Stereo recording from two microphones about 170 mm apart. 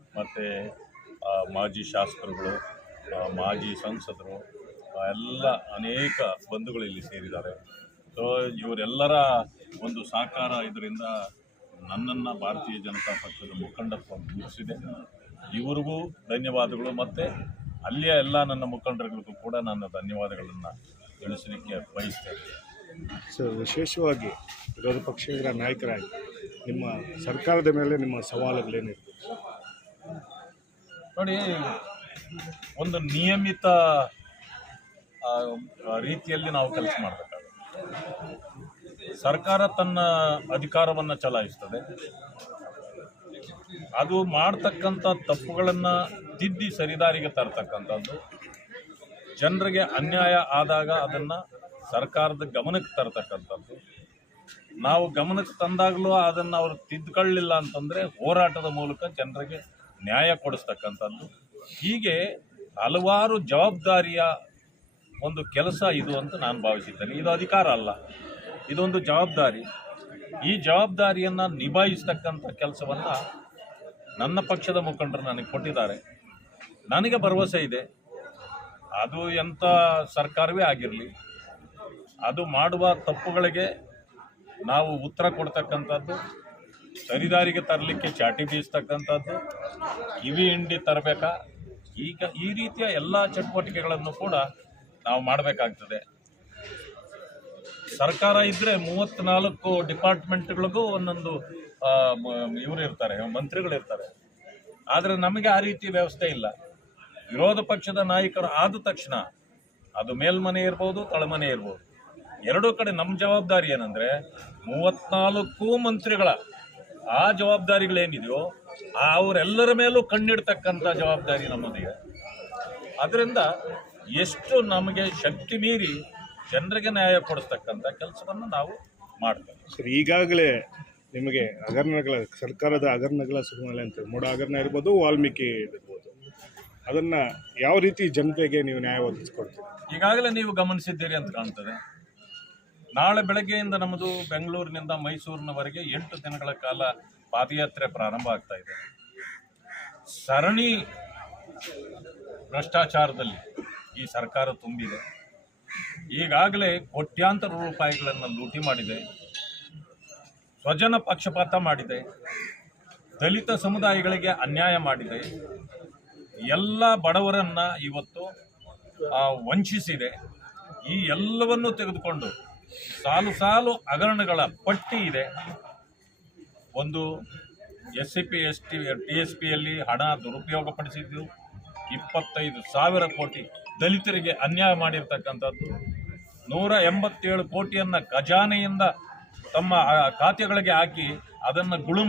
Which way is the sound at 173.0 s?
25° left (ahead or behind).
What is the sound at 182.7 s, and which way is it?
A man's voice, 25° left (ahead or behind).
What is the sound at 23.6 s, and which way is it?
A man's voice, 65° left (ahead or behind).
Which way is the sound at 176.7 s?
25° left (ahead or behind).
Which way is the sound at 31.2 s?
25° left (ahead or behind).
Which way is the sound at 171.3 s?
20° left (ahead or behind).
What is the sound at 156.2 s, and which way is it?
A man's voice, 25° left (ahead or behind).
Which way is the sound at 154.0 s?
25° left (ahead or behind).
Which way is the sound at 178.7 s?
25° left (ahead or behind).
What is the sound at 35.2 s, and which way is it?
A man's voice, 25° left (ahead or behind).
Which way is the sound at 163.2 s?
25° left (ahead or behind).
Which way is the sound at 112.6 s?
25° left (ahead or behind).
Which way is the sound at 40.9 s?
20° left (ahead or behind).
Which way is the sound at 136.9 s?
50° left (ahead or behind).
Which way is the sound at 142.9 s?
25° left (ahead or behind).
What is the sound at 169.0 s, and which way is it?
A man's voice, 25° left (ahead or behind).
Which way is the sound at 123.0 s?
25° left (ahead or behind).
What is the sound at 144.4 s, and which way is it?
A man's voice, 20° left (ahead or behind).